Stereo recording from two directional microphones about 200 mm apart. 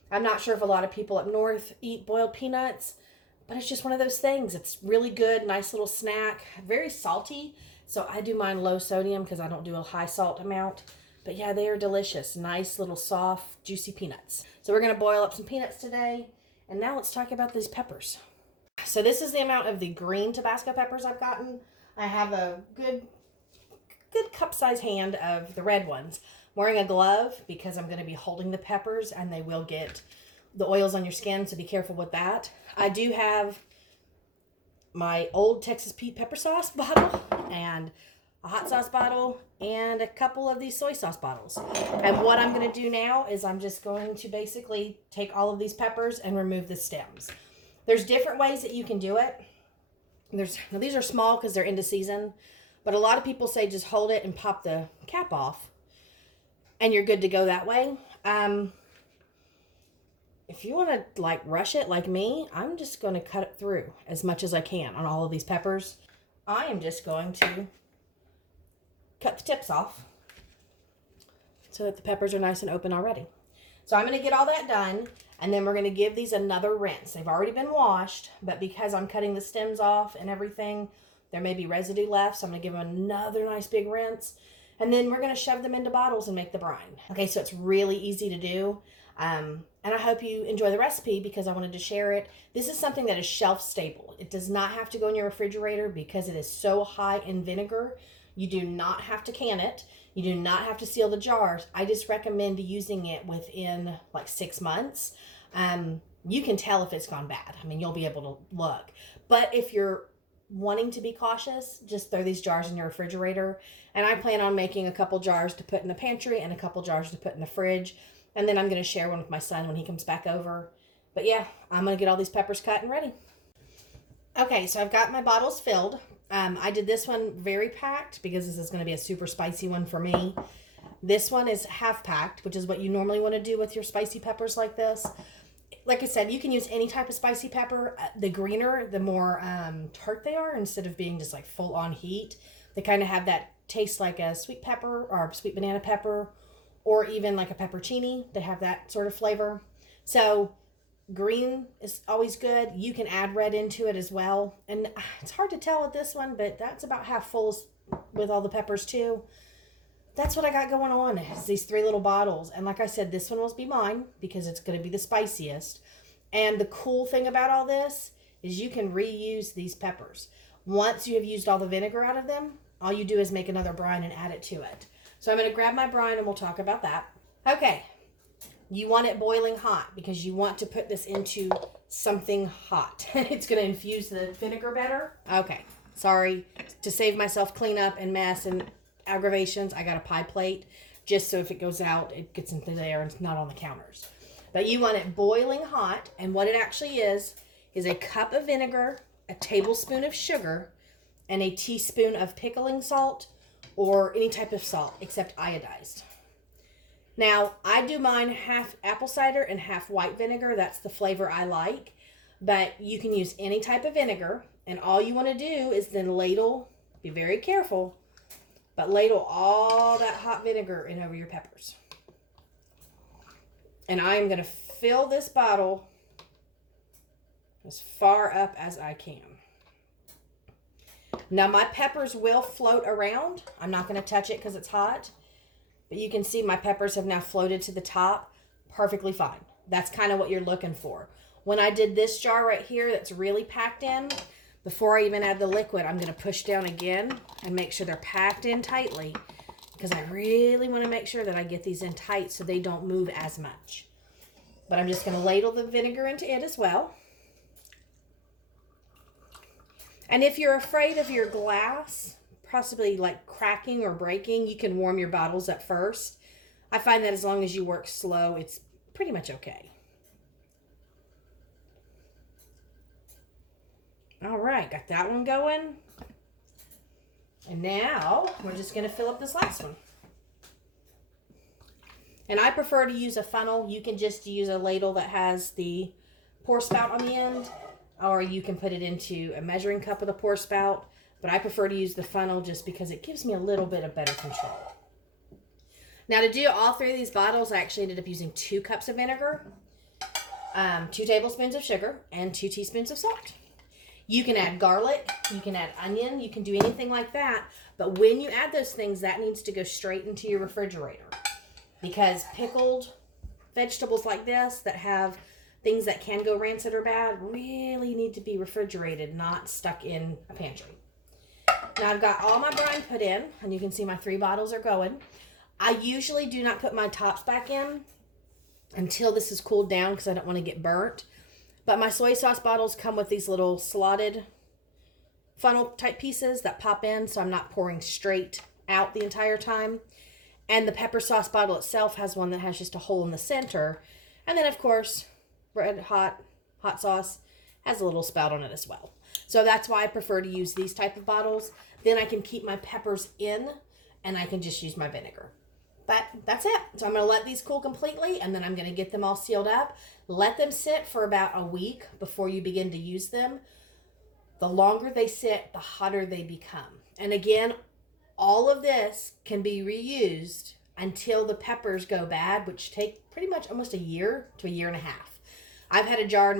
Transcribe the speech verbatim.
I'm not sure if a lot of people up north eat boiled peanuts, but it's just one of those things. It's really good, nice little snack, very salty. So I do mine low sodium because I don't do a high salt amount. But yeah, they are delicious. Nice little soft, juicy peanuts. So we're going to boil up some peanuts today. And now let's talk about these peppers. So this is the amount of the green Tabasco peppers I've gotten. I have a good, good cup-size hand of the red ones. I'm wearing a glove because I'm going to be holding the peppers and they will get the oils on your skin, so be careful with that. I do have my old Texas Pete pepper sauce bottle and a hot sauce bottle and a couple of these soy sauce bottles. And what I'm going to do now is I'm just going to basically take all of these peppers and remove the stems. There's different ways that you can do it. There's now these are small because they're into season, but a lot of people say just hold it and pop the cap off and you're good to go that way. Um, if you want to like rush it like me, I'm just going to cut it through as much as I can on all of these peppers. I am just going to cut the tips off so that the peppers are nice and open already. So I'm going to get all that done, and then we're going to give these another rinse. They've already been washed, but because I'm cutting the stems off and everything, there may be residue left, so I'm going to give them another nice big rinse, and then we're going to shove them into bottles and make the brine. Okay, so it's really easy to do, um, and I hope you enjoy the recipe because I wanted to share it. This is something that is shelf stable. It does not have to go in your refrigerator because it is so high in vinegar. You do not have to can it. You do not have to seal the jars. I just recommend using it within like six months. Um, you can tell if it's gone bad. I mean, you'll be able to look. But if you're wanting to be cautious, just throw these jars in your refrigerator. And I plan on making a couple jars to put in the pantry and a couple jars to put in the fridge. And then I'm going to share one with my son when he comes back over. But yeah, I'm going to get all these peppers cut and ready. Okay, so I've got my bottles filled. Um, I did this one very packed because this is going to be a super spicy one for me. This one is half packed, which is what you normally want to do with your spicy peppers like this. Like I said, you can use any type of spicy pepper. The greener, the more um, tart they are instead of being just like full on heat. They kind of have that taste like a sweet pepper or sweet banana pepper or even like a peppercini. They have that sort of flavor. So green is always good. You can add red into it as well. And it's hard to tell with this one, but that's about half full with all the peppers too. That's what I got going on is these three little bottles. And like I said, this one will be mine because it's going to be the spiciest. And the cool thing about all this is you can reuse these peppers. Once you have used all the vinegar out of them, all you do is make another brine and add it to it. So I'm going to grab my brine and we'll talk about that. Okay. You want it boiling hot because you want to put this into something hot. It's going to infuse the vinegar better. Okay, sorry. To save myself cleanup and mess and aggravations, I got a pie plate just so if it goes out, it gets into there and it's not on the counters. But you want it boiling hot, and what it actually is, is a cup of vinegar, a tablespoon of sugar, and a teaspoon of pickling salt or any type of salt except iodized. Now, I do mine half apple cider and half white vinegar. That's the flavor I like. But you can use any type of vinegar. And all you want to do is then ladle, be very careful, but ladle all that hot vinegar in over your peppers. And I am going to fill this bottle as far up as I can. Now my peppers will float around. I'm not going to touch it because it's hot. But you can see my peppers have now floated to the top perfectly fine. That's kind of what you're looking for. When I did this jar right here that's really packed in, before I even add the liquid, I'm going to push down again and make sure they're packed in tightly, because I really want to make sure that I get these in tight so they don't move as much. But I'm just going to ladle the vinegar into it as well. And if you're afraid of your glass possibly like cracking or breaking, you can warm your bottles up first. I find that as long as you work slow, it's pretty much okay. All right, got that one going. And now we're just going to fill up this last one. And I prefer to use a funnel. You can just use a ladle that has the pour spout on the end, or you can put it into a measuring cup with a pour spout. But I prefer to use the funnel just because it gives me a little bit of better control. Now to do all three of these bottles, I actually ended up using two cups of vinegar, um, two tablespoons of sugar, and two teaspoons of salt. You can add garlic, you can add onion, you can do anything like that. But when you add those things, that needs to go straight into your refrigerator. Because pickled vegetables like this that have things that can go rancid or bad really need to be refrigerated, not stuck in a pantry. Now I've got all my brine put in, and you can see my three bottles are going. I usually do not put my tops back in until this is cooled down because I don't want to get burnt. But my soy sauce bottles come with these little slotted funnel type pieces that pop in, so I'm not pouring straight out the entire time. And the pepper sauce bottle itself has one that has just a hole in the center. And then, of course, red hot hot sauce has a little spout on it as well. So that's why I prefer to use these type of bottles. Then I can keep my peppers in, and I can just use my vinegar. But that's it. So I'm going to let these cool completely, and then I'm going to get them all sealed up. Let them sit for about a week before you begin to use them. The longer they sit, the hotter they become. And again, all of this can be reused until the peppers go bad, which take pretty much almost a year to a year and a half. I've had a jar in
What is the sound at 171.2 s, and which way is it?
Speech, 40° left (ahead or behind).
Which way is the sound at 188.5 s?
40° left (ahead or behind).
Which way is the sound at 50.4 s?
40° left (ahead or behind).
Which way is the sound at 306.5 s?
40° left (ahead or behind).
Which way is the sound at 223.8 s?
50° left (ahead or behind).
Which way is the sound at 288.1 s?
45° left (ahead or behind).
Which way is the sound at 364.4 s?
45° left (ahead or behind).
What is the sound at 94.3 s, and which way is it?
Speech, 35° left (ahead or behind).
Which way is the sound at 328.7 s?
50° left (ahead or behind).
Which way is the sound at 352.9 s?
40° left (ahead or behind).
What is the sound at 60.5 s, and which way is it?
Speech, 40° left (ahead or behind).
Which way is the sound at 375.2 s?
45° left (ahead or behind).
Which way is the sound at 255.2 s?
40° left (ahead or behind).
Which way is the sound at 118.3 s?
40° left (ahead or behind).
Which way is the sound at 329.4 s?
45° left (ahead or behind).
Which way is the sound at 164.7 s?
35° left (ahead or behind).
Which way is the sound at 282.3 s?
45° left (ahead or behind).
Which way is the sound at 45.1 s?
35° left (ahead or behind).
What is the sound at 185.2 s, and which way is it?
Speech, 45° left (ahead or behind).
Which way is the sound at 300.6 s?
45° left (ahead or behind).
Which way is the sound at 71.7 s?
35° left (ahead or behind).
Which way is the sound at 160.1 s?
40° left (ahead or behind).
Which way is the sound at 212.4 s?
45° left (ahead or behind).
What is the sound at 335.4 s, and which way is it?
Speech, 40° left (ahead or behind).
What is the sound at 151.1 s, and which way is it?
Speech, 40° left (ahead or behind).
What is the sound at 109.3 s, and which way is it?
A woman's voice, 40° left (ahead or behind).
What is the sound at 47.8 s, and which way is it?
Speech, 35° left (ahead or behind).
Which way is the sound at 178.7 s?
40° left (ahead or behind).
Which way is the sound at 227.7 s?
50° left (ahead or behind).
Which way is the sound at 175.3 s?
50° left (ahead or behind).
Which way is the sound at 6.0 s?
30° left (ahead or behind).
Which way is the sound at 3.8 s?
25° left (ahead or behind).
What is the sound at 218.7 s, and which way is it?
Speech, 50° left (ahead or behind).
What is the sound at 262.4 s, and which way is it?
A woman's voice, 45° left (ahead or behind).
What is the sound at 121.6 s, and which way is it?
A woman's voice, 40° left (ahead or behind).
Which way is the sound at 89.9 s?
35° left (ahead or behind).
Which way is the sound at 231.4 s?
45° left (ahead or behind).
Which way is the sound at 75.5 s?
40° left (ahead or behind).